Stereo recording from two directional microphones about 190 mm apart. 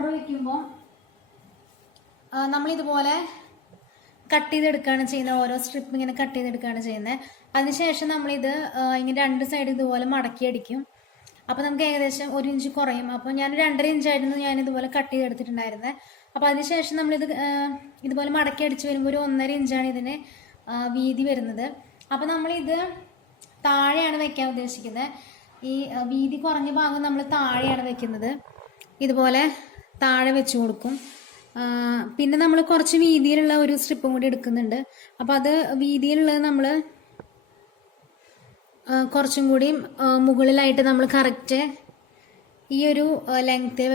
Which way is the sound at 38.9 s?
60° left (ahead or behind).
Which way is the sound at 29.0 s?
55° left (ahead or behind).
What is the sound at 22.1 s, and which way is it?
A woman's voice, 55° left (ahead or behind).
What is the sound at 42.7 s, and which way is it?
Speech, 55° left (ahead or behind).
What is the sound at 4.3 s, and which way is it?
A woman's voice, 60° left (ahead or behind).